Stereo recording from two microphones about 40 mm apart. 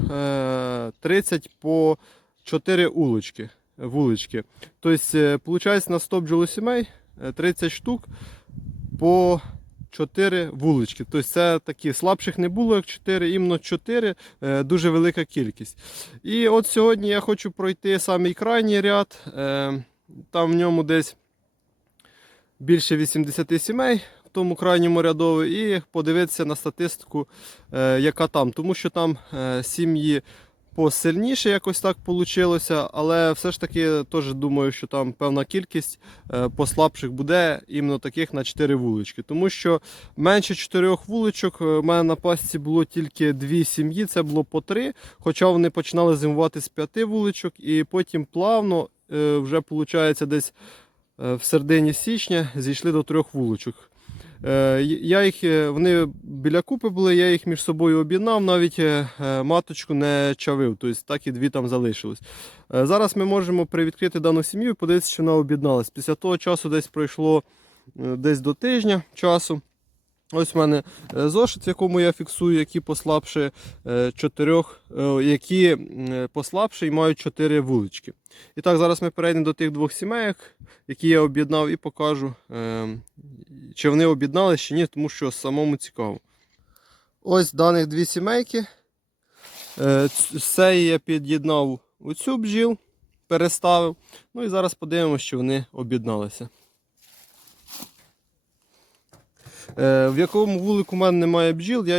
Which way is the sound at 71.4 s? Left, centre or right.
Centre.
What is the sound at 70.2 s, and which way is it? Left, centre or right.
Speech, right.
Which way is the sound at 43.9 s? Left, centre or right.
Left.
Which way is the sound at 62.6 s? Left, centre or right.
Left.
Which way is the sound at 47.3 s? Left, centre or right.
Left.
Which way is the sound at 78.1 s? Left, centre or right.
Right.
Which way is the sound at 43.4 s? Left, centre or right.
Left.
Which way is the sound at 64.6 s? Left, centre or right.
Left.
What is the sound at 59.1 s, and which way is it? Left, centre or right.
Speech, centre.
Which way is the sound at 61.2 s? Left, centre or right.
Left.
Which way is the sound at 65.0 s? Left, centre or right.
Left.